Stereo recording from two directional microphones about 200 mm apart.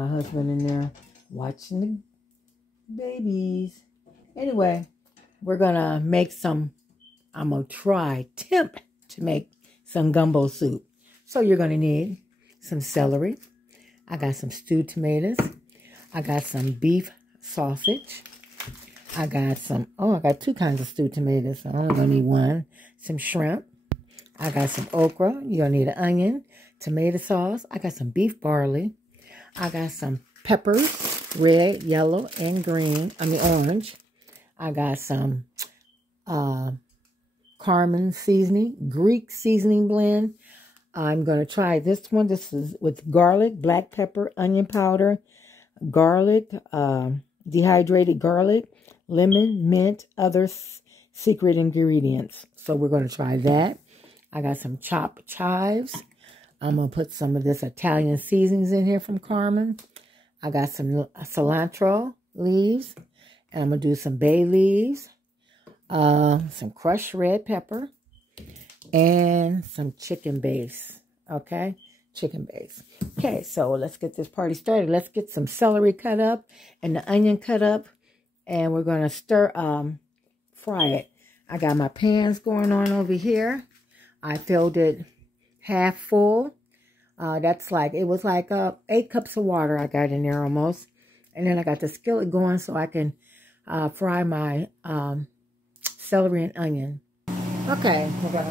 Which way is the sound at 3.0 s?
20° left (ahead or behind).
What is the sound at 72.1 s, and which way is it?
Speech, 20° right (ahead or behind).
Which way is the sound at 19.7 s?
15° right (ahead or behind).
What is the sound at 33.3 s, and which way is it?
Speech, 45° right (ahead or behind).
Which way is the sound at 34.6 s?
10° right (ahead or behind).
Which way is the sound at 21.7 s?
35° right (ahead or behind).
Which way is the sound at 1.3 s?
15° left (ahead or behind).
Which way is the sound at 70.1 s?
10° right (ahead or behind).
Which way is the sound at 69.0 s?
40° right (ahead or behind).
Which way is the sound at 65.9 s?
30° right (ahead or behind).